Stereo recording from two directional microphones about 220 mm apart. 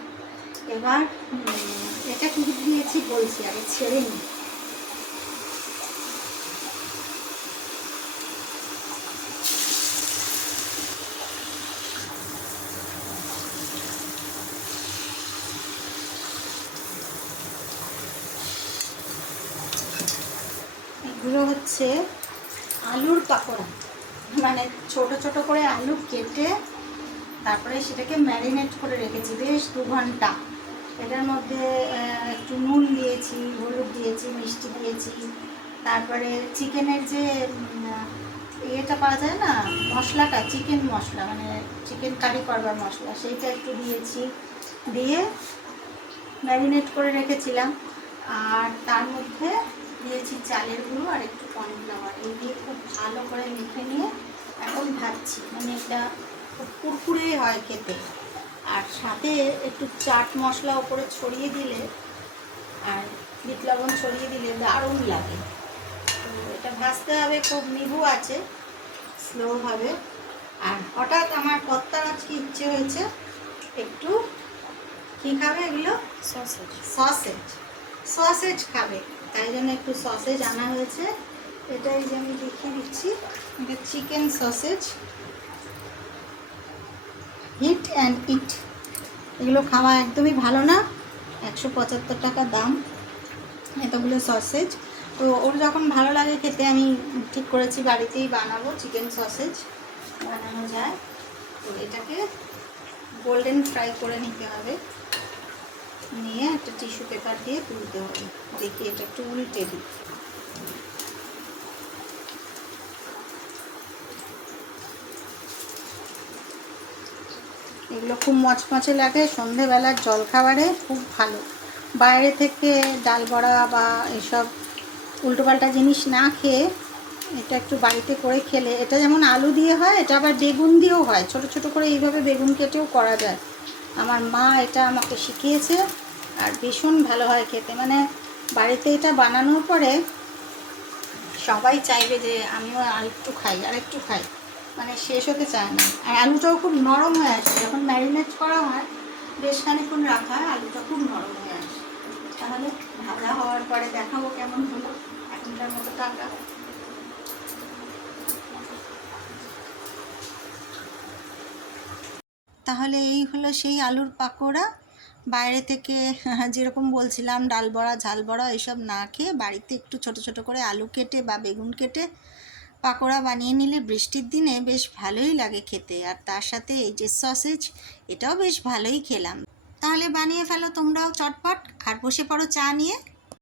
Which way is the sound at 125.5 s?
20° left (ahead or behind).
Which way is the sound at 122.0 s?
15° left (ahead or behind).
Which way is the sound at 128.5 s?
25° left (ahead or behind).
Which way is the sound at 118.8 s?
15° left (ahead or behind).